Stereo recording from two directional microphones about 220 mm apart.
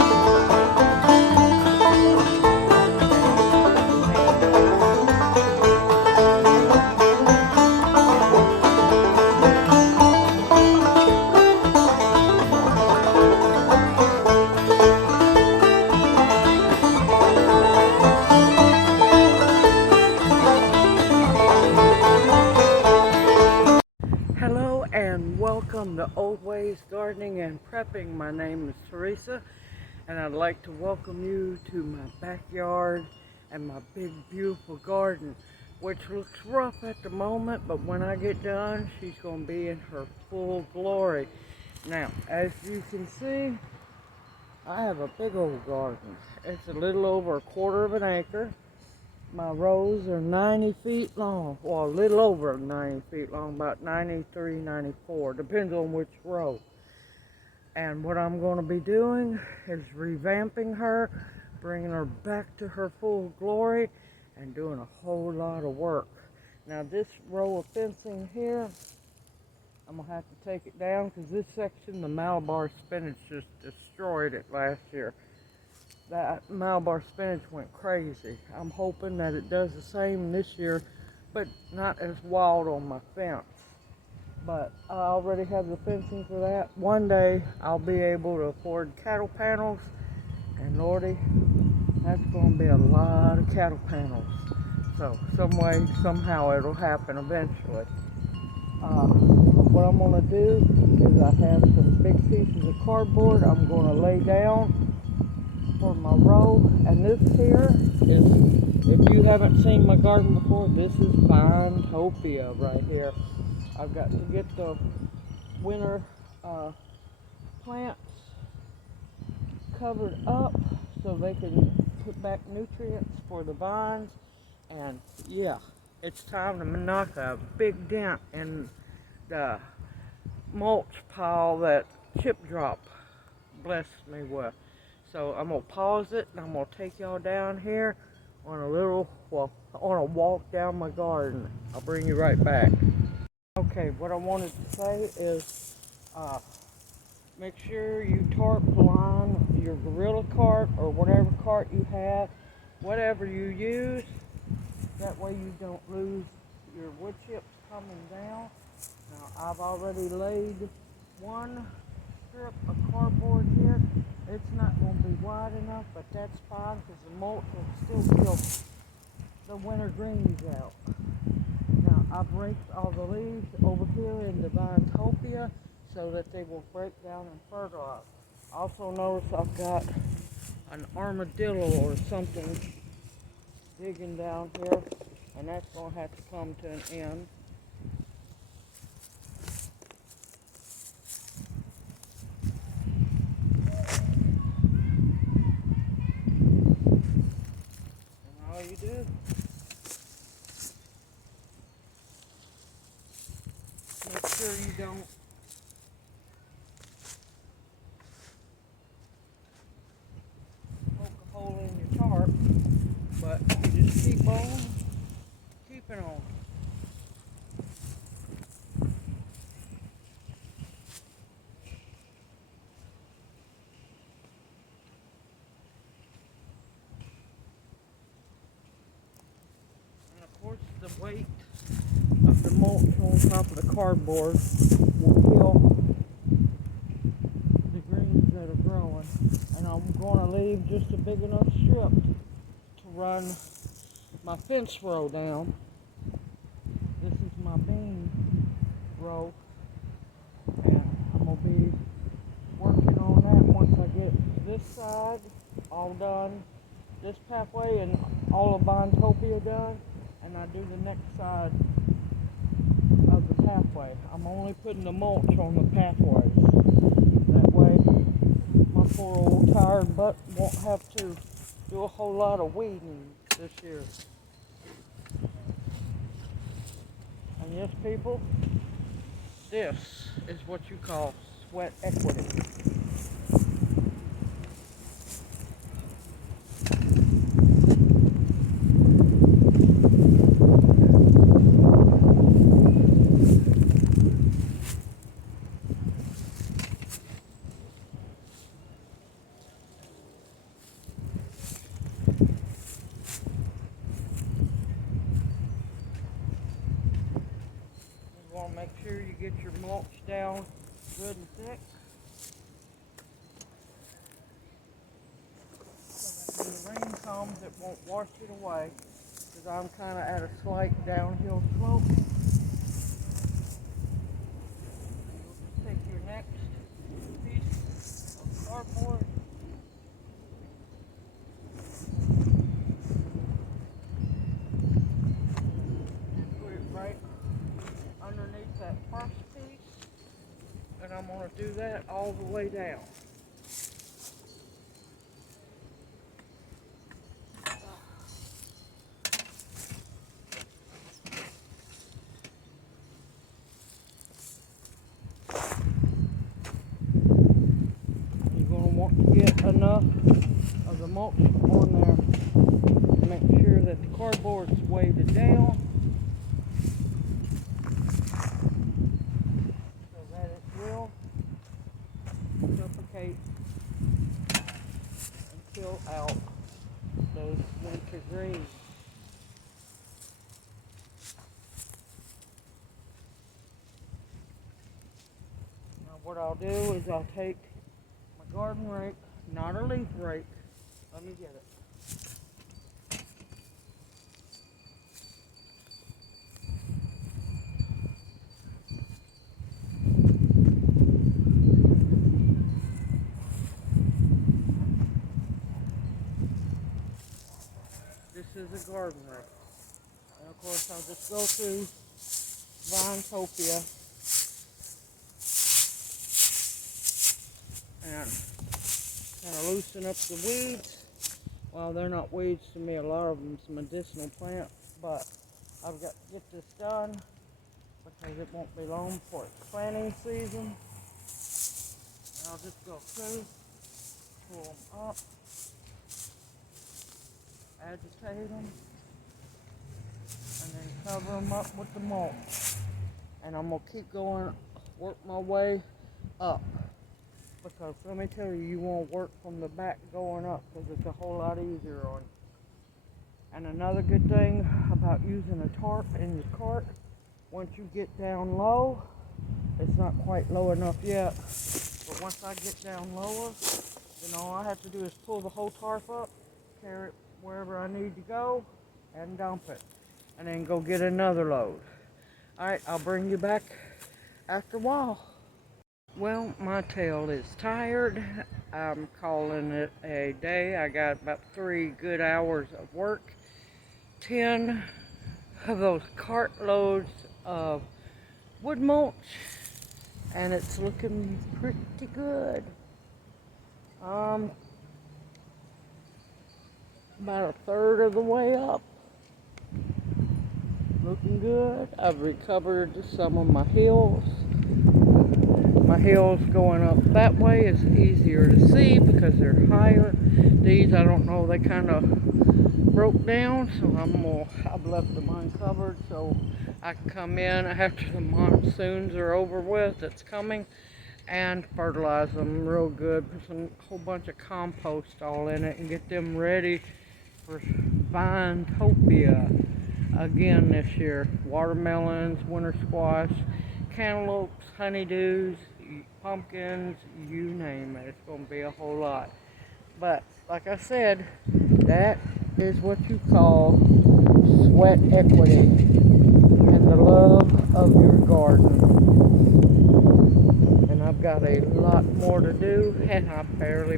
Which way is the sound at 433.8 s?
Centre (ahead or behind).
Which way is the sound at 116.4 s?
20° right (ahead or behind).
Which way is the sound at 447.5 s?
10° left (ahead or behind).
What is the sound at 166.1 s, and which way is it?
Speech, 15° left (ahead or behind).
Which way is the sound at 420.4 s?
15° left (ahead or behind).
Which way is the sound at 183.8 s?
5° right (ahead or behind).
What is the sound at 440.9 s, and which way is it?
Speech, centre (ahead or behind).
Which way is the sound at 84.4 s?
10° right (ahead or behind).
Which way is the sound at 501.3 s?
20° right (ahead or behind).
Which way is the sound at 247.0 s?
25° left (ahead or behind).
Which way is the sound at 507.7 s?
Centre (ahead or behind).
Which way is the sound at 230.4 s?
Centre (ahead or behind).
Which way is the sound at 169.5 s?
20° left (ahead or behind).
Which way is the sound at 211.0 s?
5° left (ahead or behind).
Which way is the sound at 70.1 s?
5° right (ahead or behind).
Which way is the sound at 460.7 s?
Centre (ahead or behind).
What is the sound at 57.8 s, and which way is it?
Speech, 10° right (ahead or behind).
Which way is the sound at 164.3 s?
15° left (ahead or behind).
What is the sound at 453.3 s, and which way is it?
Speech, 5° left (ahead or behind).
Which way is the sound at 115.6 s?
25° right (ahead or behind).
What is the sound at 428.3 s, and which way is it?
Speech, 15° left (ahead or behind).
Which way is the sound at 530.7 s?
5° right (ahead or behind).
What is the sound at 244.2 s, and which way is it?
Speech, 25° left (ahead or behind).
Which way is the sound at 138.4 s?
15° right (ahead or behind).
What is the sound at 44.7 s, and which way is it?
Wind chime, 20° right (ahead or behind).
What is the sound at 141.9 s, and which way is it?
Speech, 15° right (ahead or behind).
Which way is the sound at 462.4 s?
15° right (ahead or behind).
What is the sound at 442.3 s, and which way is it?
Snake, centre (ahead or behind).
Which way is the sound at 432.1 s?
Centre (ahead or behind).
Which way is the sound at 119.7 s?
25° right (ahead or behind).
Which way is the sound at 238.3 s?
20° left (ahead or behind).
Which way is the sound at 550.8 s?
15° right (ahead or behind).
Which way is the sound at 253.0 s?
25° left (ahead or behind).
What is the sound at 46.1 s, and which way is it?
Speech, 15° right (ahead or behind).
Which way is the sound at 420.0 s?
Centre (ahead or behind).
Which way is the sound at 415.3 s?
Centre (ahead or behind).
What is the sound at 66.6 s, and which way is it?
Speech, 10° right (ahead or behind).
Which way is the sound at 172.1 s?
15° left (ahead or behind).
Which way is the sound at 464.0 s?
5° left (ahead or behind).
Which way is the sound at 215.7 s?
Centre (ahead or behind).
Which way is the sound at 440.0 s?
Centre (ahead or behind).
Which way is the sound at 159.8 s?
15° left (ahead or behind).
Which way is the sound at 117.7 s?
20° right (ahead or behind).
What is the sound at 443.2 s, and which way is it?
Speech, 15° left (ahead or behind).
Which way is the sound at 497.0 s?
20° right (ahead or behind).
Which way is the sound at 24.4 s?
10° right (ahead or behind).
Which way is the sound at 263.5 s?
25° left (ahead or behind).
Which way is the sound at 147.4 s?
Centre (ahead or behind).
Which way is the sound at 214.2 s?
15° right (ahead or behind).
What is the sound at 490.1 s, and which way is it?
Speech, 15° right (ahead or behind).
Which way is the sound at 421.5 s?
25° left (ahead or behind).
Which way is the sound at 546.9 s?
15° right (ahead or behind).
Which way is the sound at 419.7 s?
10° left (ahead or behind).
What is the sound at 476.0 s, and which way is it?
Speech, 5° right (ahead or behind).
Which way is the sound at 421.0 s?
Centre (ahead or behind).